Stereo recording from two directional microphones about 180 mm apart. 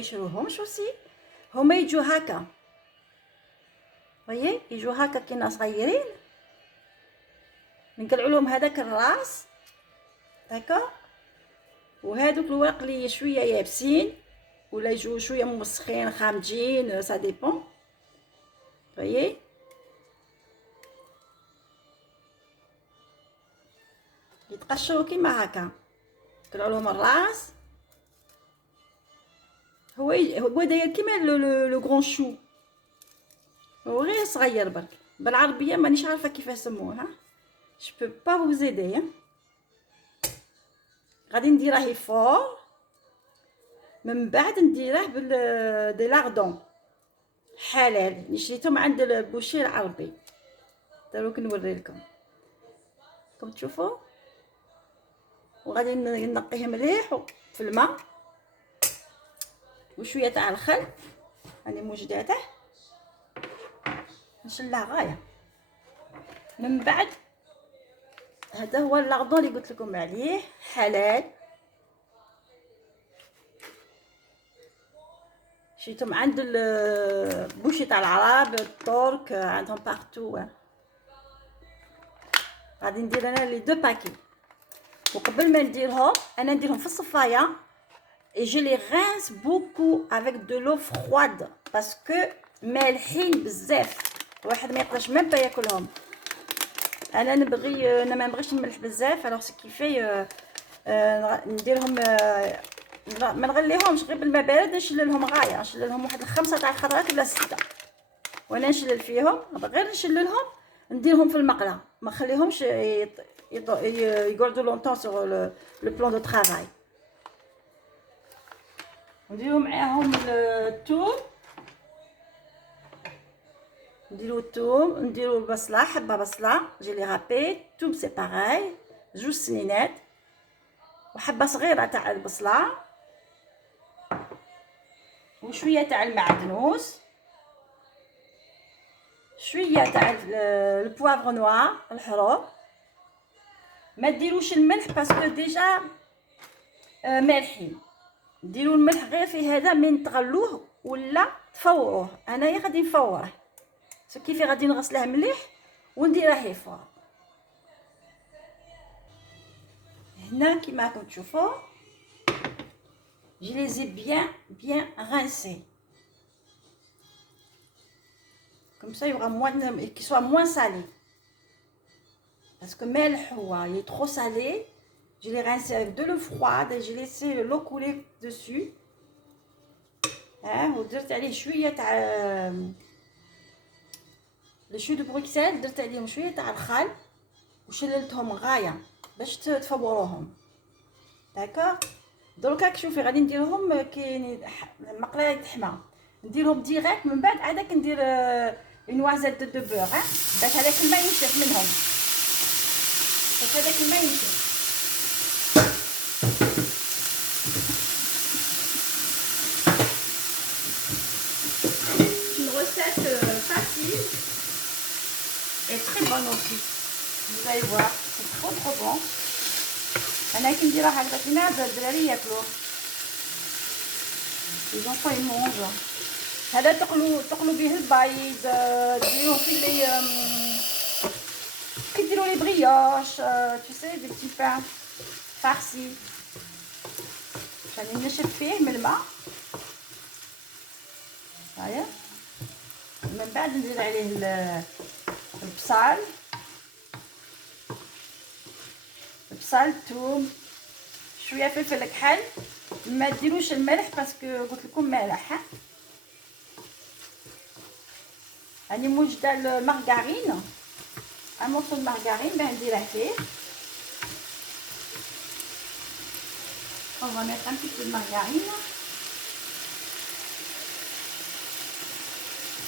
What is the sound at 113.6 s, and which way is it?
Speech, 20° left (ahead or behind).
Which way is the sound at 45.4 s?
25° left (ahead or behind).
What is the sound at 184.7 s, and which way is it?
A woman's voice, 25° left (ahead or behind).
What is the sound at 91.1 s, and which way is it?
Speech, 15° left (ahead or behind).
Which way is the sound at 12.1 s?
25° left (ahead or behind).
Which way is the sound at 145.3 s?
10° left (ahead or behind).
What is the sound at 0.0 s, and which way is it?
A woman's voice, 15° left (ahead or behind).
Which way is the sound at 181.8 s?
25° left (ahead or behind).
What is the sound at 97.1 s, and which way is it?
Speech, 10° left (ahead or behind).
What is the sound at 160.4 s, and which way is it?
A woman's voice, 30° left (ahead or behind).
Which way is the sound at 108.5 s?
15° left (ahead or behind).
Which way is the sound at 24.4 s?
25° left (ahead or behind).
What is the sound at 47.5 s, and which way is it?
A woman's voice, 25° left (ahead or behind).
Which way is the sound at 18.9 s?
25° left (ahead or behind).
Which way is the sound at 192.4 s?
25° left (ahead or behind).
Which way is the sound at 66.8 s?
10° left (ahead or behind).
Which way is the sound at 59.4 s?
25° left (ahead or behind).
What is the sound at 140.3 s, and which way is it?
Speech, 15° left (ahead or behind).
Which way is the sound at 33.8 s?
25° left (ahead or behind).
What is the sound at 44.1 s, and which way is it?
A woman's voice, 25° left (ahead or behind).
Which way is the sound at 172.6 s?
25° left (ahead or behind).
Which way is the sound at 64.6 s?
20° left (ahead or behind).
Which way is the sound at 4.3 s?
15° left (ahead or behind).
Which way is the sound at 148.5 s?
15° left (ahead or behind).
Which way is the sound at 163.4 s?
25° left (ahead or behind).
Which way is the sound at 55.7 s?
20° left (ahead or behind).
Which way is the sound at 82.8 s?
20° left (ahead or behind).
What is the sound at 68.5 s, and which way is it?
A woman's voice, 20° left (ahead or behind).